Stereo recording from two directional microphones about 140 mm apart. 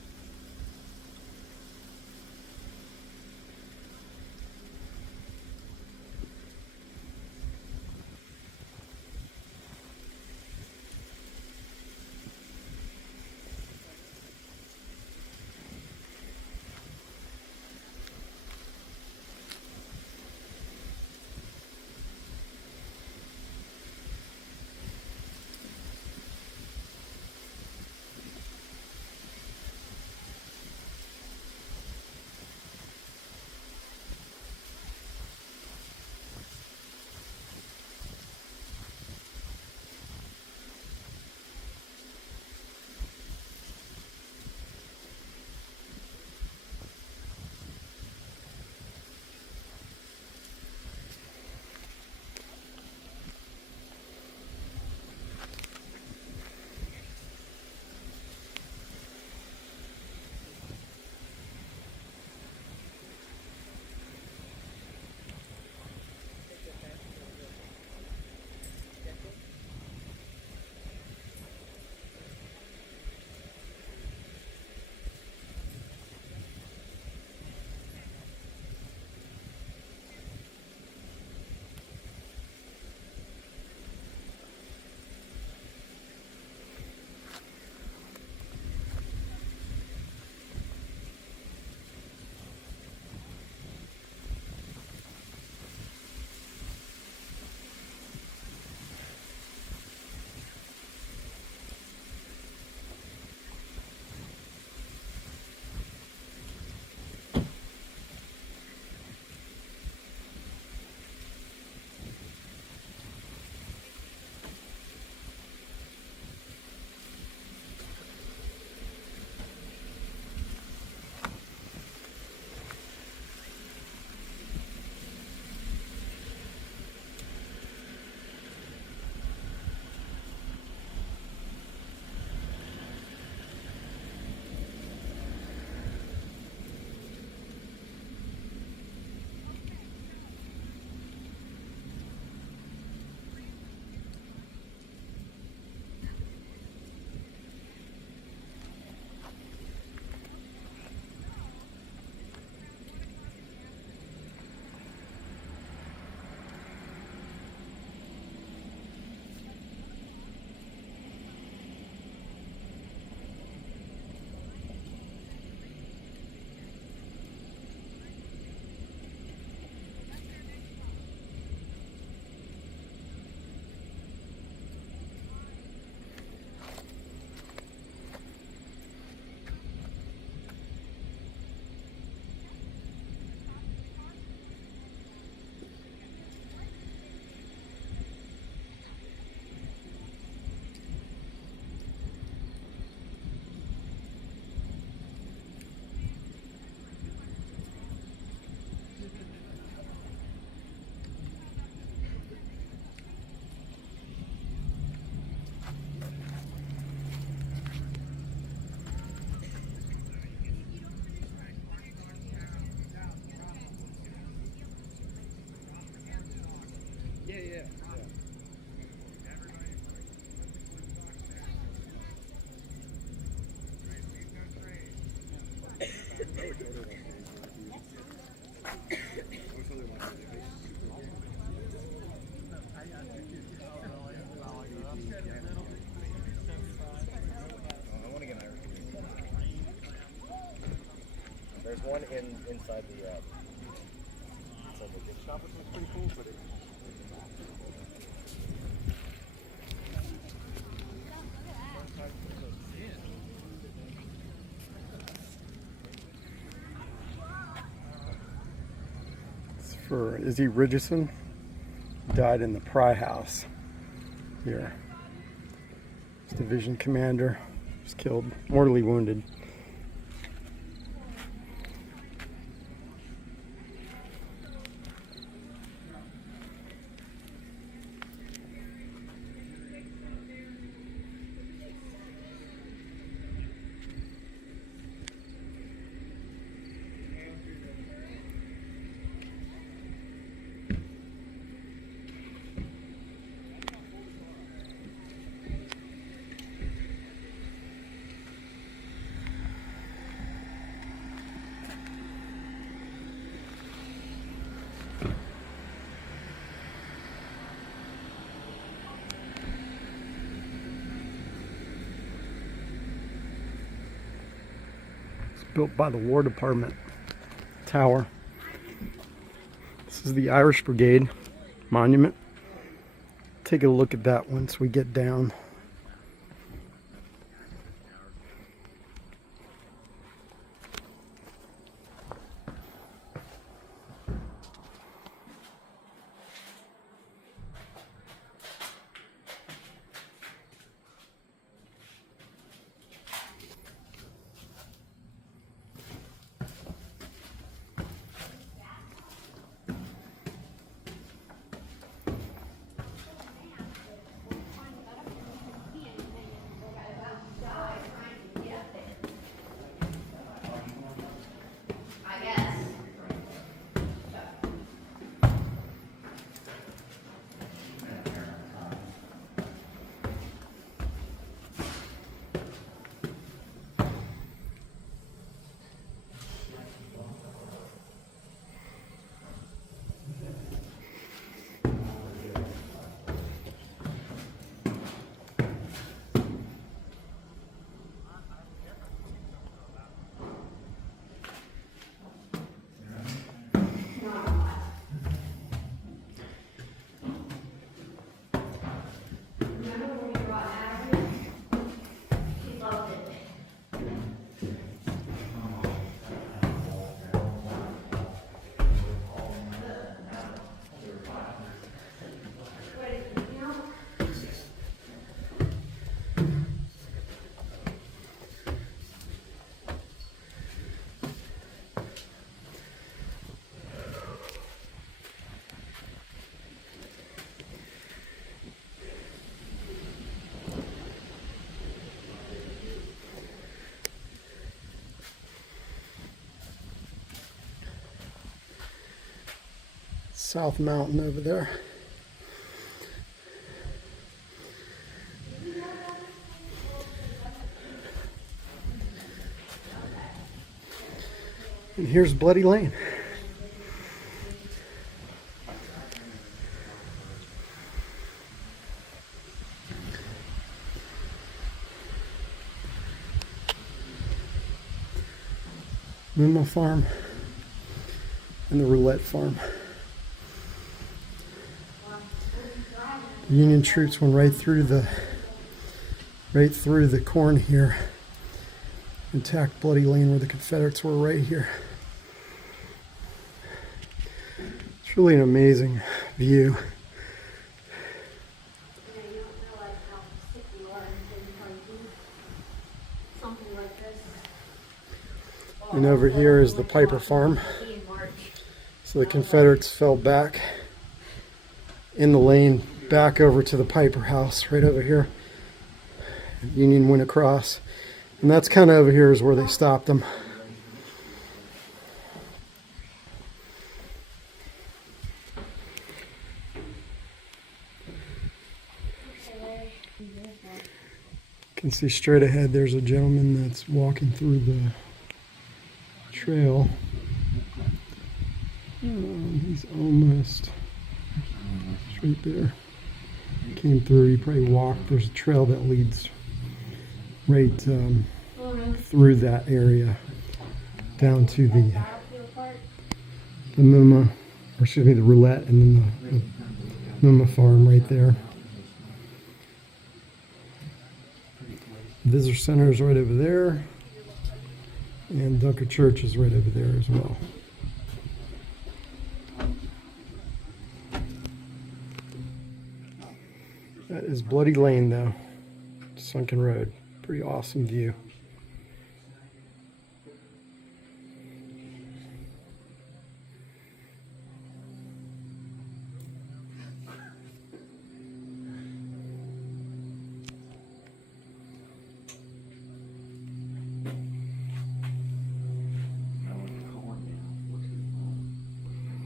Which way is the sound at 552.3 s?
5° right (ahead or behind).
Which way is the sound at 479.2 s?
25° right (ahead or behind).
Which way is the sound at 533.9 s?
Centre (ahead or behind).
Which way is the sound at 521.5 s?
20° right (ahead or behind).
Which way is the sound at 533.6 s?
10° right (ahead or behind).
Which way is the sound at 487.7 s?
20° right (ahead or behind).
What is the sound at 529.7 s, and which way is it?
Speech, 5° right (ahead or behind).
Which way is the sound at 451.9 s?
25° right (ahead or behind).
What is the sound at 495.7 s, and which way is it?
Speech, 25° right (ahead or behind).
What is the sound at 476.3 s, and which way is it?
Speech, 20° right (ahead or behind).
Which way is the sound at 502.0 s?
30° right (ahead or behind).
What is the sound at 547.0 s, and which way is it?
Speech, 5° right (ahead or behind).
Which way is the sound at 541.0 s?
5° right (ahead or behind).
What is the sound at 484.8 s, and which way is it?
Speech, 20° right (ahead or behind).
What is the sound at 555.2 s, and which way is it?
Speech, 15° right (ahead or behind).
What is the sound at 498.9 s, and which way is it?
Speech, 35° right (ahead or behind).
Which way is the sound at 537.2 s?
15° right (ahead or behind).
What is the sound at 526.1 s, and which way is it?
Speech, 5° right (ahead or behind).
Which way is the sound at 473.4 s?
25° right (ahead or behind).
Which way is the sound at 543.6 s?
Centre (ahead or behind).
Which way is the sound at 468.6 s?
15° right (ahead or behind).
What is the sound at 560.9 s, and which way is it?
Power windows, 15° right (ahead or behind).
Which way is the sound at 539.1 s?
15° right (ahead or behind).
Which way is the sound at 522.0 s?
Centre (ahead or behind).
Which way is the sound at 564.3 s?
5° right (ahead or behind).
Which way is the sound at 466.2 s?
20° right (ahead or behind).